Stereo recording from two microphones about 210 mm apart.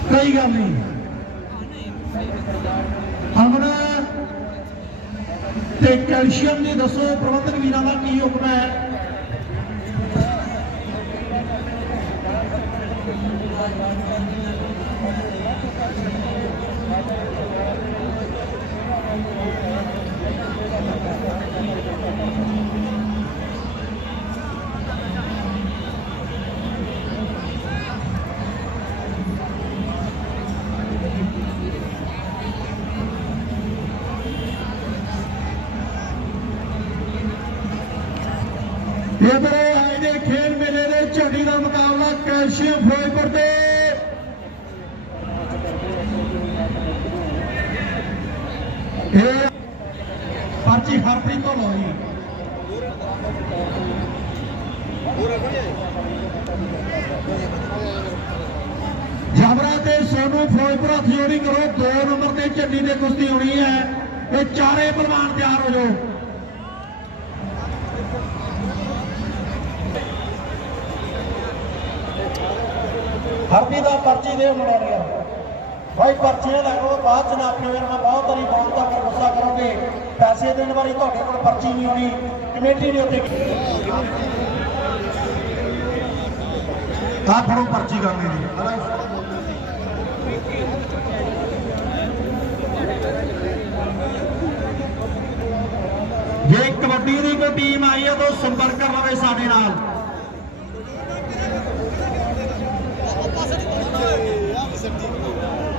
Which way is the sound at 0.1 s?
45° right (ahead or behind).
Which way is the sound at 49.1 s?
55° right (ahead or behind).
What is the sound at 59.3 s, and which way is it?
A man's voice, 55° right (ahead or behind).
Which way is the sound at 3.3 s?
50° right (ahead or behind).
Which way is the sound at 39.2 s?
60° right (ahead or behind).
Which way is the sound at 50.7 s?
55° right (ahead or behind).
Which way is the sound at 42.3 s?
60° right (ahead or behind).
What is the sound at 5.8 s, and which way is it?
A man's voice, 50° right (ahead or behind).